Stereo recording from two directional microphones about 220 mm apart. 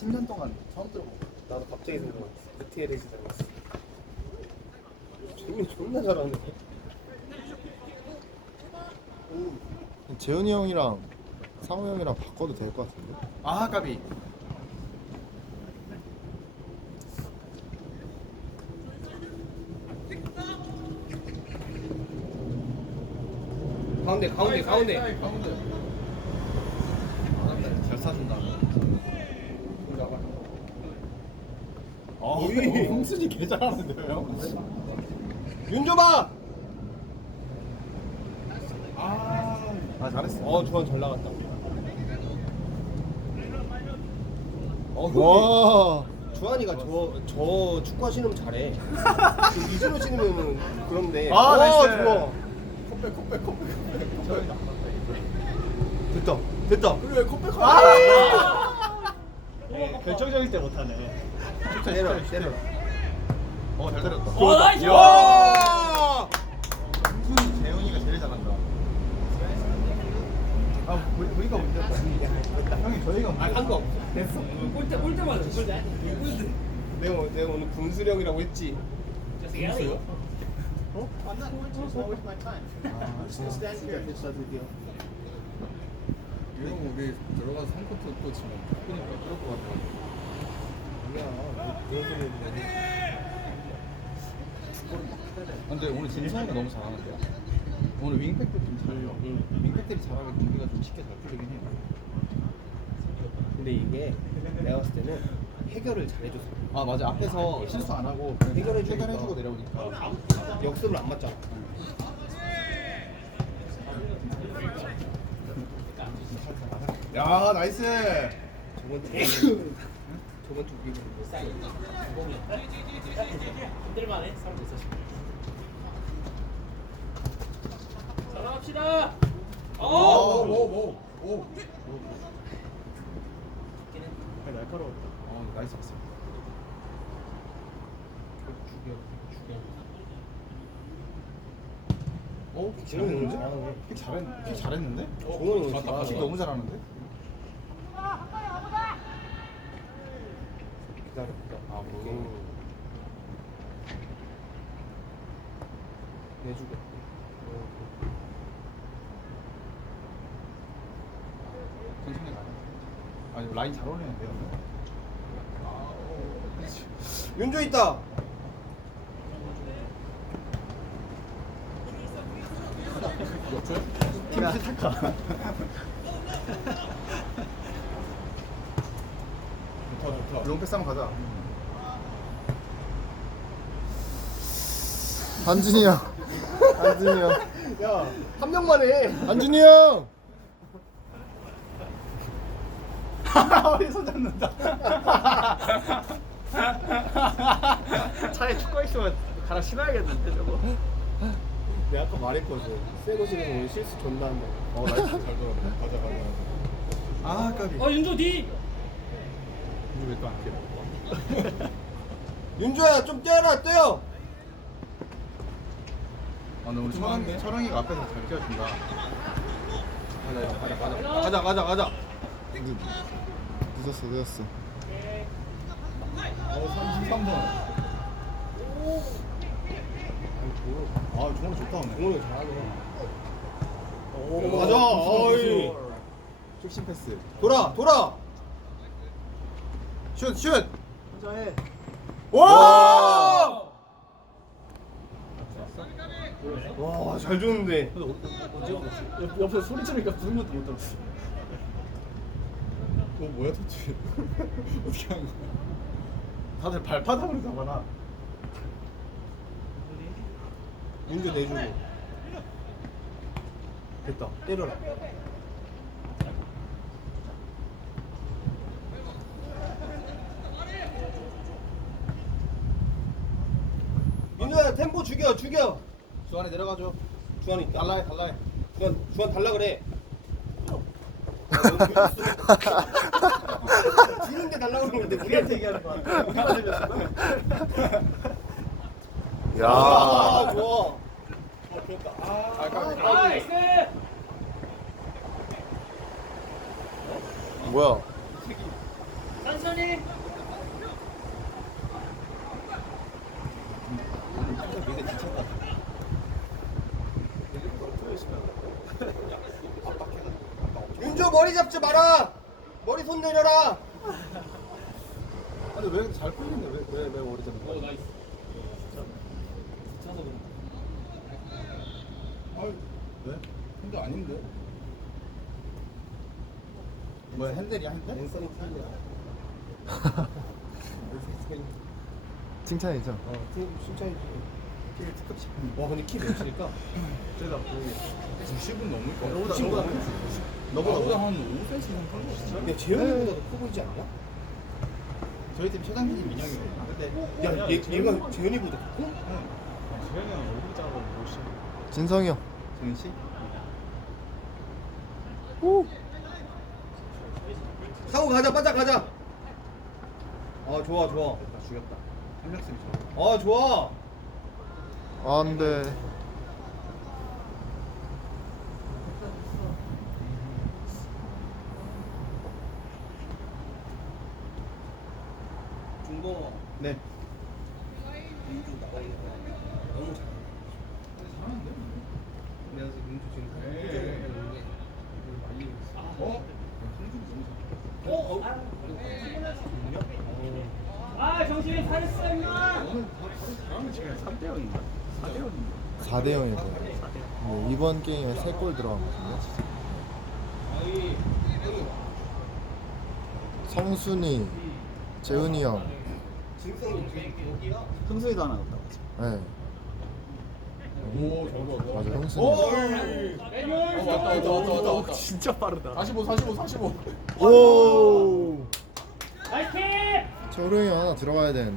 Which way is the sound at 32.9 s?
25° left (ahead or behind).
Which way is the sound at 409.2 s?
20° right (ahead or behind).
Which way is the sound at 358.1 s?
45° left (ahead or behind).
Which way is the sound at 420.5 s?
45° right (ahead or behind).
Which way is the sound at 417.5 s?
35° right (ahead or behind).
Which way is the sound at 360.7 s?
45° left (ahead or behind).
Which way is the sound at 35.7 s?
25° left (ahead or behind).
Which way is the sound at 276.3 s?
25° left (ahead or behind).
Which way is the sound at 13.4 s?
Centre (ahead or behind).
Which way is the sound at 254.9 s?
30° left (ahead or behind).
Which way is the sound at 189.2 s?
30° right (ahead or behind).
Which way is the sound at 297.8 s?
25° right (ahead or behind).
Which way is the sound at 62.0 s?
5° left (ahead or behind).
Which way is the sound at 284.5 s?
35° left (ahead or behind).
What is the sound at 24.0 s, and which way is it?
Speech, 40° left (ahead or behind).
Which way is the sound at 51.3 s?
10° right (ahead or behind).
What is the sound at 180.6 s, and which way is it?
Speech, 15° left (ahead or behind).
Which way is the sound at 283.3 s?
5° left (ahead or behind).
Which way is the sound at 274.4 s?
35° left (ahead or behind).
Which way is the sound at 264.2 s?
10° left (ahead or behind).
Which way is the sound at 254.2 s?
10° left (ahead or behind).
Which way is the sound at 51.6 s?
5° left (ahead or behind).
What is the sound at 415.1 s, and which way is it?
Speech, 10° right (ahead or behind).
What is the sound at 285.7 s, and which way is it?
Speech, 10° right (ahead or behind).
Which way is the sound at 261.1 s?
15° left (ahead or behind).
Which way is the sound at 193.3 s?
5° left (ahead or behind).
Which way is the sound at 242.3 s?
Centre (ahead or behind).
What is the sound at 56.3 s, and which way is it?
Speech, 5° left (ahead or behind).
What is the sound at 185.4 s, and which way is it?
Speech, 20° right (ahead or behind).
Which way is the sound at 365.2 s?
5° left (ahead or behind).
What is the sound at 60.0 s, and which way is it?
Speech, 25° right (ahead or behind).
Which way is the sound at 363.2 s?
45° left (ahead or behind).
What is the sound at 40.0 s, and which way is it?
Speech, 10° left (ahead or behind).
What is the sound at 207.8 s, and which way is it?
A man's voice, 35° left (ahead or behind).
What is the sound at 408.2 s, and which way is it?
Speech, 20° left (ahead or behind).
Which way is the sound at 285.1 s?
15° left (ahead or behind).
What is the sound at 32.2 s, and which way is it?
Speech, 30° left (ahead or behind).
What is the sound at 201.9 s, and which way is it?
A man's voice, 25° left (ahead or behind).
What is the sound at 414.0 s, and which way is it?
Speech, 25° left (ahead or behind).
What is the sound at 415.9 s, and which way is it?
Speech, 15° left (ahead or behind).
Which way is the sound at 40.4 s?
25° left (ahead or behind).